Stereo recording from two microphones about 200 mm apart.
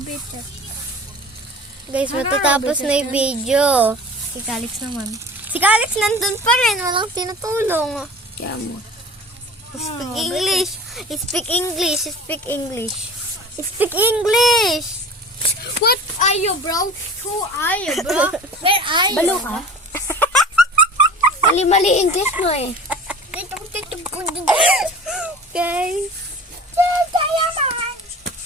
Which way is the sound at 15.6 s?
55° left (ahead or behind).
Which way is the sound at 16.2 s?
35° left (ahead or behind).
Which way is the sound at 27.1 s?
30° right (ahead or behind).